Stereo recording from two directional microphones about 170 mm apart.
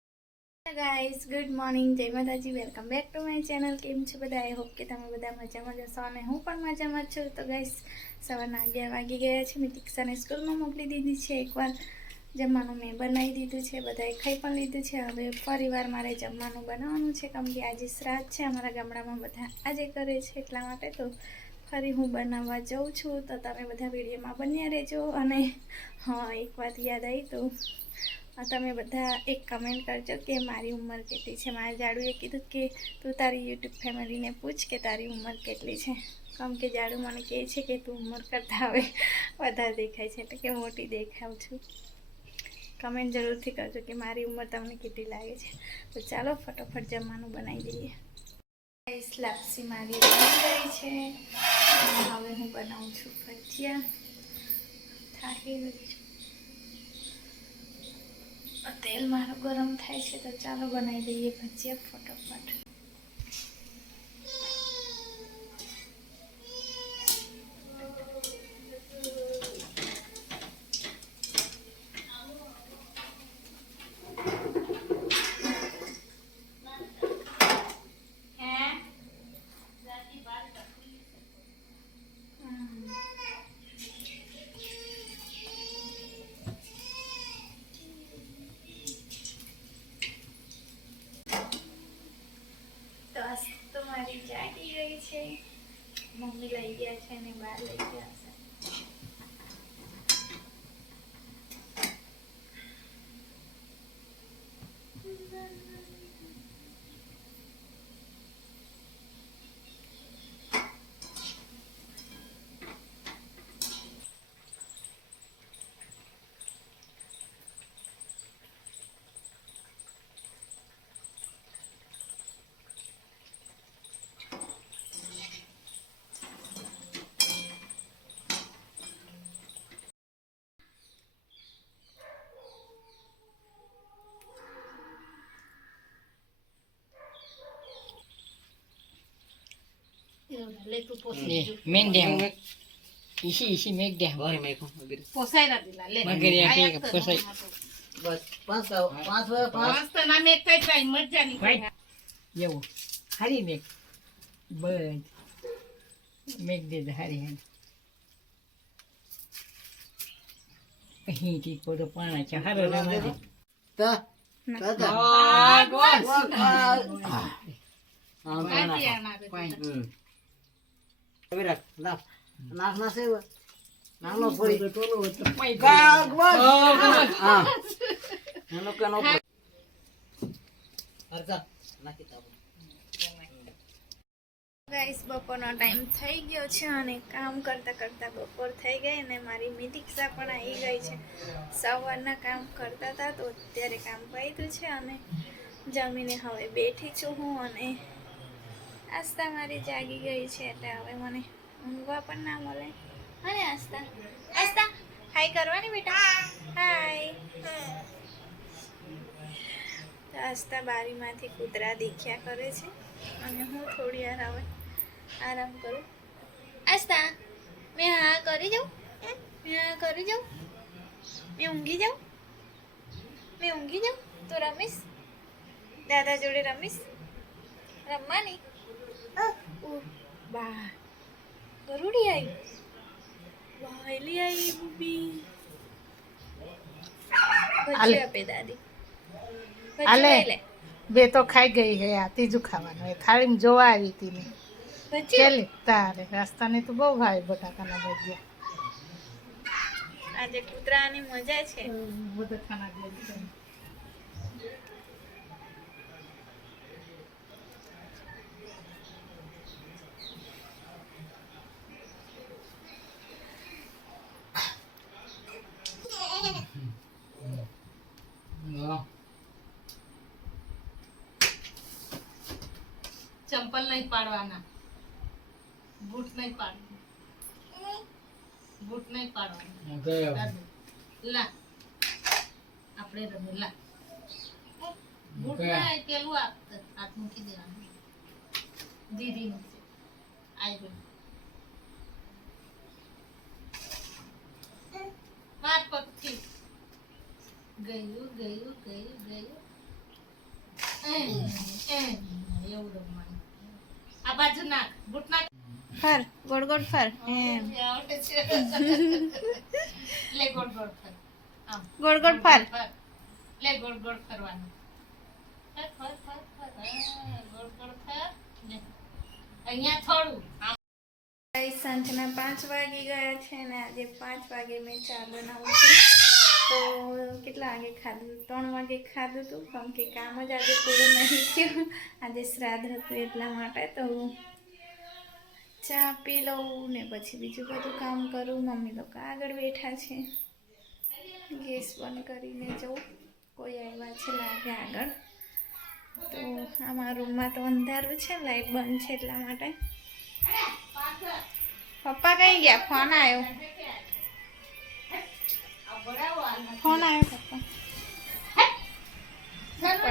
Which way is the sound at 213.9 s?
10° left (ahead or behind).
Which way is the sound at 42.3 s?
15° left (ahead or behind).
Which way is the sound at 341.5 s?
15° left (ahead or behind).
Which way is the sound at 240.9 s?
15° left (ahead or behind).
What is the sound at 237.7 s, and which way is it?
A woman's voice, 15° left (ahead or behind).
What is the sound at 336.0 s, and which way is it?
Speech, 15° left (ahead or behind).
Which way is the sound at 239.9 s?
15° left (ahead or behind).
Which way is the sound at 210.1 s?
15° left (ahead or behind).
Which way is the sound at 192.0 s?
15° left (ahead or behind).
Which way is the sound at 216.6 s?
20° left (ahead or behind).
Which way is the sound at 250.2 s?
5° right (ahead or behind).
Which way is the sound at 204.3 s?
15° left (ahead or behind).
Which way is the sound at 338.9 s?
15° left (ahead or behind).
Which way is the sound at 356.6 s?
35° left (ahead or behind).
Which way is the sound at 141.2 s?
45° left (ahead or behind).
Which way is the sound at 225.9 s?
10° left (ahead or behind).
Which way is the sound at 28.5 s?
15° left (ahead or behind).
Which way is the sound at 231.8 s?
10° left (ahead or behind).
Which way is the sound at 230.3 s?
5° left (ahead or behind).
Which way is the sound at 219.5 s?
20° left (ahead or behind).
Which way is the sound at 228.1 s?
20° left (ahead or behind).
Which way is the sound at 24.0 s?
15° left (ahead or behind).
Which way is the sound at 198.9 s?
Centre (ahead or behind).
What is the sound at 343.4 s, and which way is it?
A woman's voice, 20° left (ahead or behind).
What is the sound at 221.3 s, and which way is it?
A woman's voice, 15° left (ahead or behind).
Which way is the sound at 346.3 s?
15° left (ahead or behind).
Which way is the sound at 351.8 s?
25° left (ahead or behind).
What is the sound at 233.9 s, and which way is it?
A woman's voice, 10° left (ahead or behind).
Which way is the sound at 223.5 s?
20° left (ahead or behind).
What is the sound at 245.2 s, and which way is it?
A woman's voice, 20° left (ahead or behind).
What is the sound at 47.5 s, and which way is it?
Speech, 25° left (ahead or behind).